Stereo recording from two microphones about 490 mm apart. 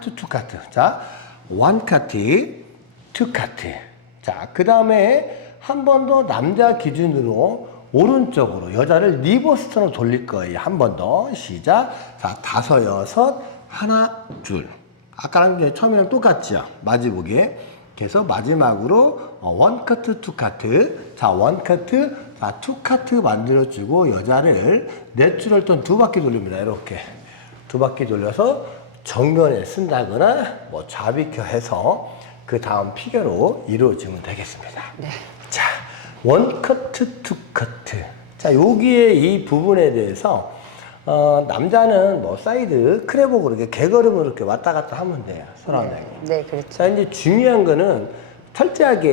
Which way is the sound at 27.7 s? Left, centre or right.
Left.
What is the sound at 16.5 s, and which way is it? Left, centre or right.
Speech, left.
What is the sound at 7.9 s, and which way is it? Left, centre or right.
A man's voice, left.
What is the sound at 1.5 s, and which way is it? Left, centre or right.
A man's voice, left.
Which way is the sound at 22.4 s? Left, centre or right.
Left.